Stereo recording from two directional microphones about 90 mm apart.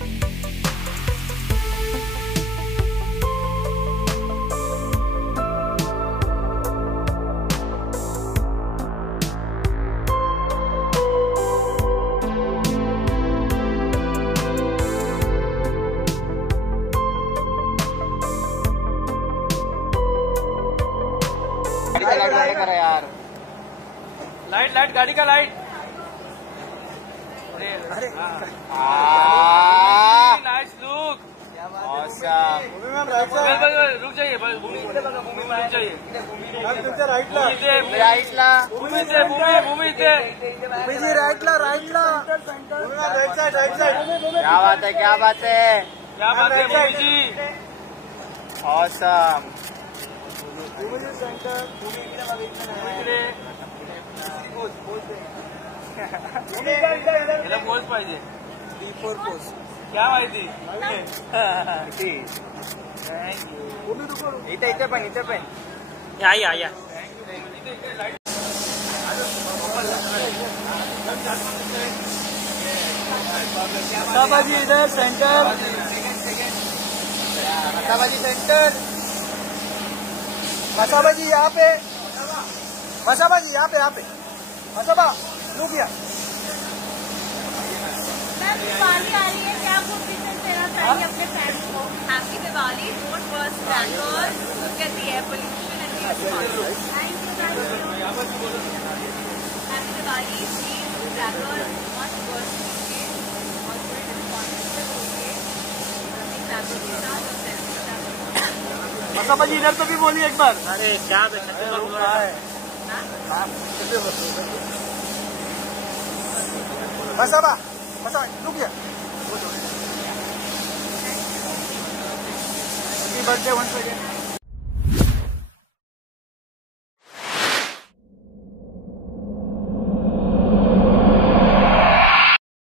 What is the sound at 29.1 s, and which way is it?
Vehicle, 40° left (ahead or behind).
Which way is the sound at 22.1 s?
40° left (ahead or behind).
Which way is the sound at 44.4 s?
40° right (ahead or behind).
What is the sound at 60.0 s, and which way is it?
A man's voice, 35° right (ahead or behind).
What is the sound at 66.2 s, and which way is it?
A man's voice, centre (ahead or behind).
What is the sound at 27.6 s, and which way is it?
A man's voice, 30° right (ahead or behind).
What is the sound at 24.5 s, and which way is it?
A man's voice, 35° right (ahead or behind).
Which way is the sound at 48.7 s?
30° right (ahead or behind).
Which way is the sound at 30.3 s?
30° right (ahead or behind).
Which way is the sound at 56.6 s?
30° left (ahead or behind).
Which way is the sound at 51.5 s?
35° right (ahead or behind).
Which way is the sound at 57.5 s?
30° right (ahead or behind).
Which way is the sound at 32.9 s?
40° right (ahead or behind).